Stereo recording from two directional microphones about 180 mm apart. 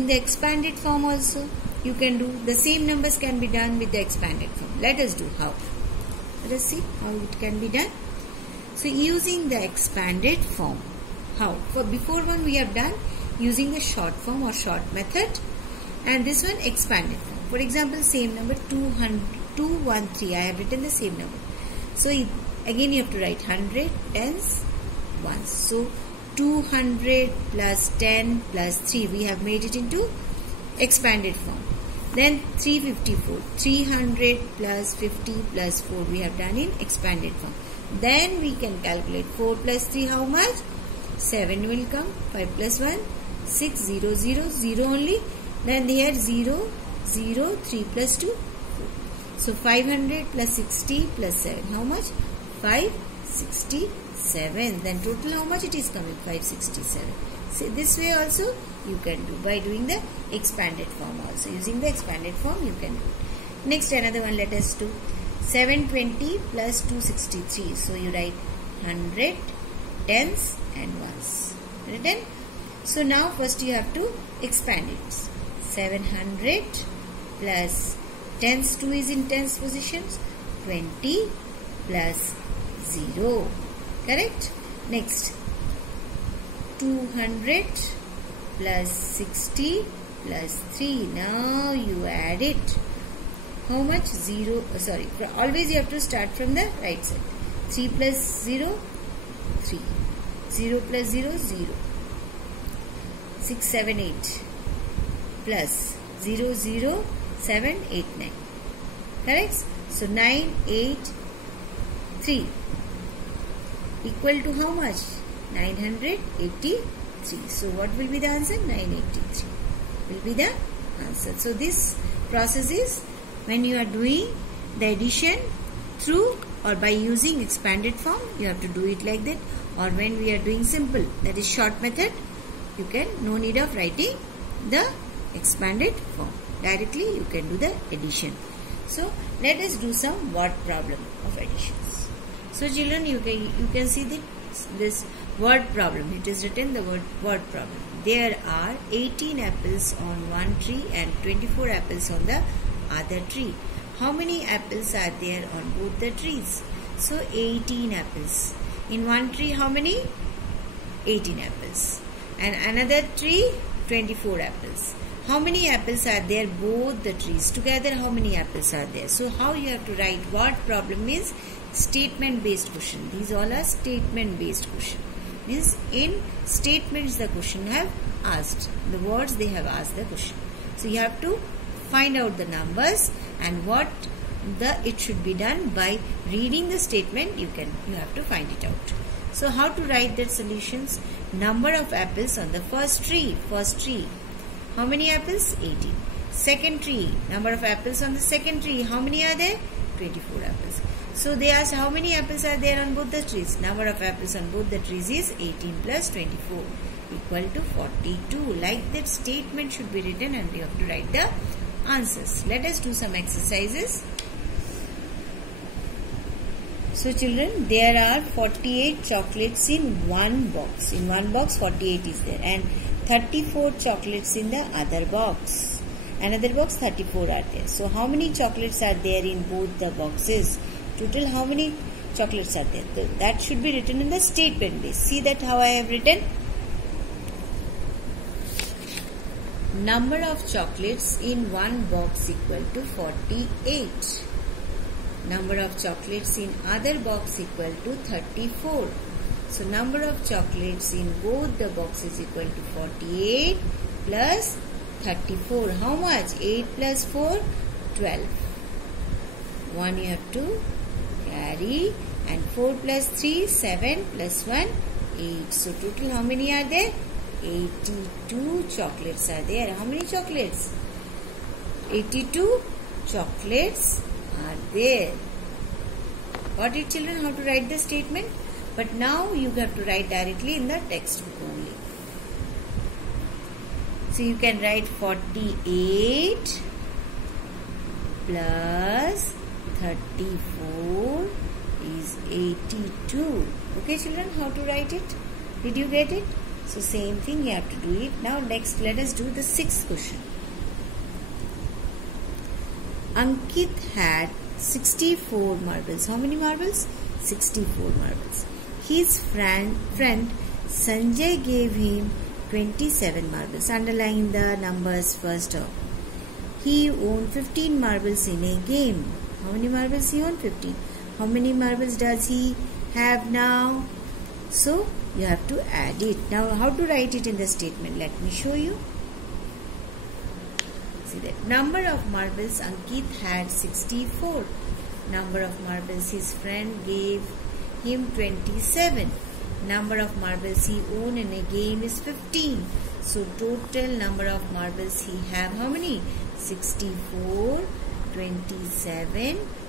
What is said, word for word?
In the expanded form also you can do the same numbers can be done with the expanded form. Let us do how. Let us see how it can be done. So using the expanded form, how? For before one we have done using the short form or short method, and this one expanded form. For example, same number two hundred, two hundred thirteen. I have written the same number. So it, again you have to write one hundred, tens, ones. So two hundred plus ten plus three, we have made it into expanded form. Then three hundred fifty-four, three hundred plus fifty plus four, we have done in expanded form. Then we can calculate four plus three, how much? seven will come, five plus one, six, zero, zero, zero only. Then here zero, zero, three plus two, four. So five hundred plus sixty plus seven, how much? five sixty-seven. Then total how much it is coming? five sixty-seven. So this way also you can do by doing the expanded form also. Using the expanded form you can do it. Next another one, let us do seven twenty plus two sixty-three. So you write one hundred, tens and ones. Written? So now first you have to expand it. seven hundred plus tens, two is in tens positions, twenty plus zero. Correct? Next, two hundred plus sixty plus three. Now you add it. How much? zero. Oh, sorry. Always you have to start from the right side. three plus zero, three. zero plus zero, zero. six, seven, eight. Plus zero, zero, seven, eight, nine. Correct? So nine, eight, three. Equal to how much? nine hundred eighty-three. So what will be the answer? nine hundred eighty-three will be the answer. So this process is when you are doing the addition through or by using expanded form, you have to do it like that. Or when we are doing simple, that is short method, you can, no need of writing the expanded form. Directly you can do the addition. So let us do some word problem of additions. So children, you can you can see the, this word problem. It is written the word word problem. There are eighteen apples on one tree and twenty-four apples on the other tree. How many apples are there on both the trees? So eighteen apples. In one tree how many? eighteen apples. And another tree, twenty-four apples. How many apples are there both the trees? Together how many apples are there? So how you have to write word problem is statement based question. These all are statement based question. Means in statements the question have asked. The words they have asked the question. So you have to find out the numbers and what the it should be done by reading the statement. You can you have to find it out. So how to write that solutions? Number of apples on the first tree. First tree. How many apples? eighteen. Second tree. Number of apples on the second tree. How many are there? twenty-four apples. So they asked how many apples are there on both the trees. Number of apples on both the trees is eighteen plus twenty-four equal to forty-two. Like that statement should be written and we have to write the answers. Let us do some exercises. So children, there are forty-eight chocolates in one box. In one box forty-eight is there and thirty-four chocolates in the other box. Another box thirty-four are there. So how many chocolates are there in both the boxes? Total how many chocolates are there? So that should be written in the statement base. See that how I have written? Number of chocolates in one box equal to forty-eight. Number of chocolates in other box equal to thirty-four. So number of chocolates in both the boxes equal to forty-eight plus thirty-four. How much? eight plus four, twelve. one you have to carry and four plus three, seven plus one, eight. So total how many are there? eighty-two chocolates are there. How many chocolates? eighty-two chocolates are there. Got it children how to write the statement? But now you have to write directly in the textbook only. So you can write forty-eight plus thirty-four is eighty-two. Okay children, how to write it? Did you get it? So same thing you have to do it. Now next let us do the sixth question. Ankit had sixty-four marbles. How many marbles? sixty-four marbles. His friend, friend Sanjay gave him twenty-seven marbles. Underline the numbers first off. He won fifteen marbles in a game. How many marbles he won? fifteen. How many marbles does he have now? So you have to add it. Now how to write it in the statement? Let me show you. See that number of marbles Ankit had sixty-four. Number of marbles his friend gave him twenty-seven. Number of marbles he won in a game is fifteen. So total number of marbles he have how many? sixty-four, twenty-seven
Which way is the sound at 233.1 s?
40° right (ahead or behind).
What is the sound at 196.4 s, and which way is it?
A woman's voice, 70° right (ahead or behind).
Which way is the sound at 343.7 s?
60° right (ahead or behind).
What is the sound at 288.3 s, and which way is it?
A woman's voice, 60° right (ahead or behind).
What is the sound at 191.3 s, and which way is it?
A woman's voice, 65° right (ahead or behind).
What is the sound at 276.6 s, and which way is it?
A woman's voice, 60° right (ahead or behind).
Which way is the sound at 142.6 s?
75° right (ahead or behind).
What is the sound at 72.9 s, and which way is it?
A woman's voice, 50° right (ahead or behind).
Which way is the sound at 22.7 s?
60° right (ahead or behind).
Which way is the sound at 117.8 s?
60° right (ahead or behind).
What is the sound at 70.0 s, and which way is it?
A woman's voice, 50° right (ahead or behind).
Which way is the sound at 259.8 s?
55° right (ahead or behind).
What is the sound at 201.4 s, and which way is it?
A woman's voice, 70° right (ahead or behind).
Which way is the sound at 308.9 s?
50° right (ahead or behind).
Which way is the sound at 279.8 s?
60° right (ahead or behind).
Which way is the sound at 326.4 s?
50° right (ahead or behind).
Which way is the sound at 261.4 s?
55° right (ahead or behind).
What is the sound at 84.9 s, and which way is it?
A woman's voice, 50° right (ahead or behind).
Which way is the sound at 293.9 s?
60° right (ahead or behind).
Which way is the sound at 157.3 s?
75° right (ahead or behind).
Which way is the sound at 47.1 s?
55° right (ahead or behind).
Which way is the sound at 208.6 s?
70° right (ahead or behind).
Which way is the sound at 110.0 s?
55° right (ahead or behind).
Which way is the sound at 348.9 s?
65° right (ahead or behind).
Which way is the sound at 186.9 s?
70° right (ahead or behind).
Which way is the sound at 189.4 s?
65° right (ahead or behind).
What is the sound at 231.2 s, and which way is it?
A woman's voice, 15° right (ahead or behind).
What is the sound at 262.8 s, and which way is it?
A woman's voice, 55° right (ahead or behind).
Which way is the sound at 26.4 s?
60° right (ahead or behind).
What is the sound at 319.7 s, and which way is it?
A woman's voice, 55° right (ahead or behind).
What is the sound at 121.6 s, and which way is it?
A woman's voice, 60° right (ahead or behind).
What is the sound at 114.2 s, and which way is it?
A woman's voice, 55° right (ahead or behind).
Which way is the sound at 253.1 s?
55° right (ahead or behind).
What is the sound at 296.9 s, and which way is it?
A woman's voice, 45° right (ahead or behind).